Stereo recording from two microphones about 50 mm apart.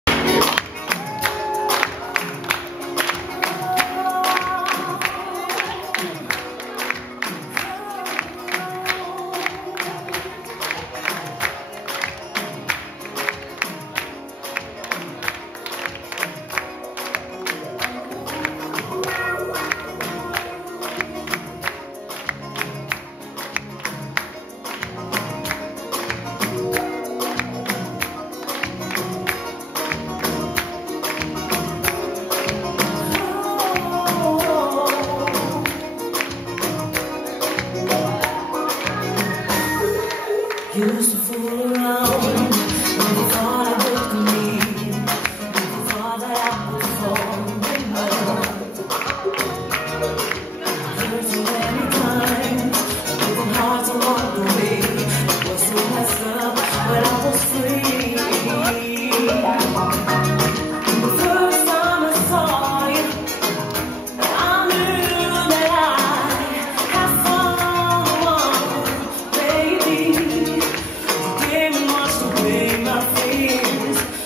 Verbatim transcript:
Used to fool around when you thought I would believe, when you thought that I would fall in love. Hurt so many times, broken hearts along the way. It was so messed up, but I was free. The first time I saw you, I knew that I had found the one, baby.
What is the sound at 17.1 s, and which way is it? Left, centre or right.
Music, right.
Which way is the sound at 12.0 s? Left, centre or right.
Right.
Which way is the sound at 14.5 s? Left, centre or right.
Right.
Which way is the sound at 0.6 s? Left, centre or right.
Right.